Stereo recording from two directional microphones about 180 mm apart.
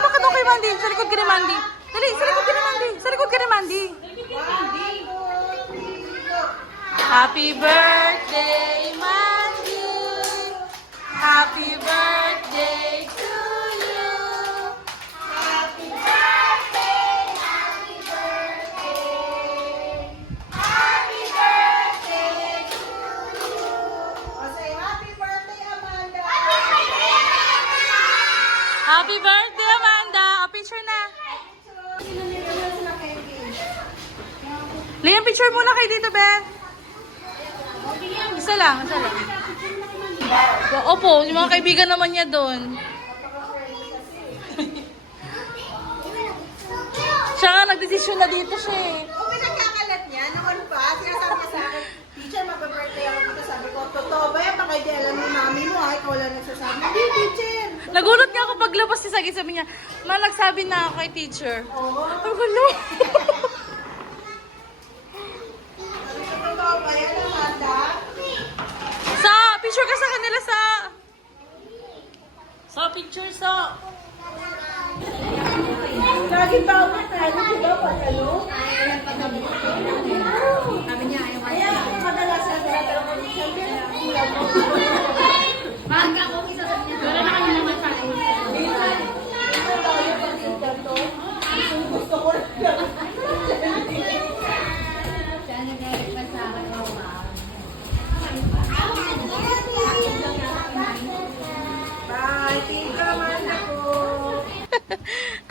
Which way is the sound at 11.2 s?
15° right (ahead or behind).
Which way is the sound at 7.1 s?
5° right (ahead or behind).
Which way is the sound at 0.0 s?
15° right (ahead or behind).